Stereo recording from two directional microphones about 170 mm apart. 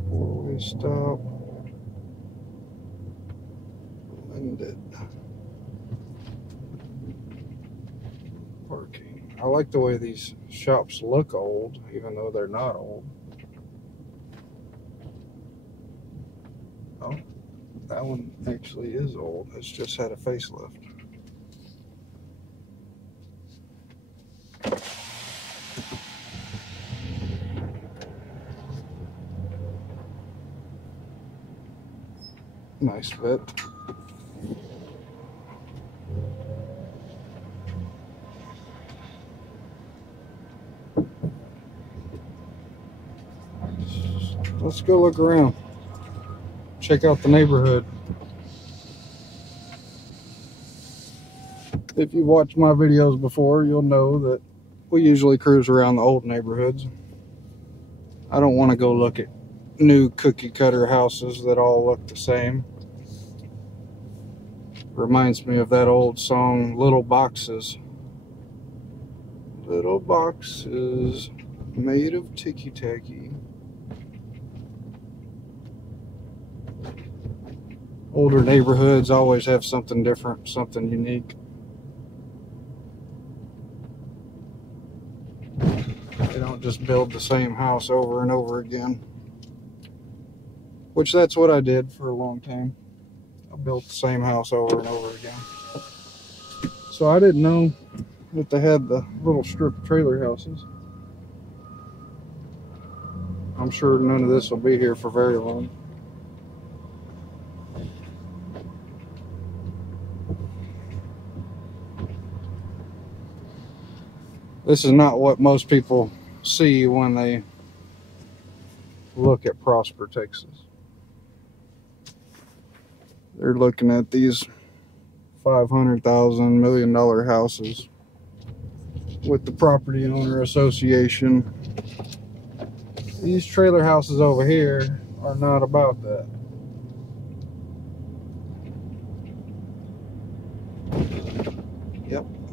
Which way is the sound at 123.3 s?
25° left (ahead or behind).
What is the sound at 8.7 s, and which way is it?
Vehicle, 40° left (ahead or behind).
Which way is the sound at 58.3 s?
25° left (ahead or behind).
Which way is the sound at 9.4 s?
55° left (ahead or behind).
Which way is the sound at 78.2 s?
30° left (ahead or behind).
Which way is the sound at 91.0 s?
30° left (ahead or behind).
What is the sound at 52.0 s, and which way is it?
Speech, 30° left (ahead or behind).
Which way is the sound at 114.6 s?
25° left (ahead or behind).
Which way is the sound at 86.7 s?
25° left (ahead or behind).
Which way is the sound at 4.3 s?
25° left (ahead or behind).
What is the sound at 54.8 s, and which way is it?
Speech, 40° left (ahead or behind).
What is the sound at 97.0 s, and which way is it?
Speech, 25° left (ahead or behind).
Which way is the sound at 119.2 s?
30° left (ahead or behind).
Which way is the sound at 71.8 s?
30° left (ahead or behind).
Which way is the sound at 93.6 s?
40° left (ahead or behind).